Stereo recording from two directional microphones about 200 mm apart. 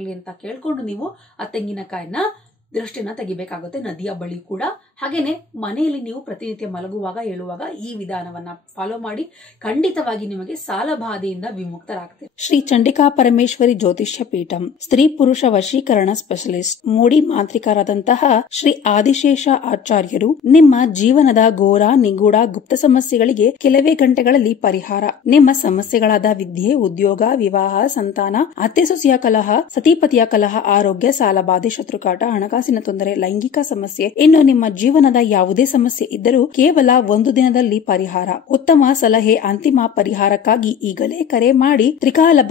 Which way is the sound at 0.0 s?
5° left (ahead or behind).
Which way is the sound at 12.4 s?
35° left (ahead or behind).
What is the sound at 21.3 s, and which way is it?
A woman's voice, 40° left (ahead or behind).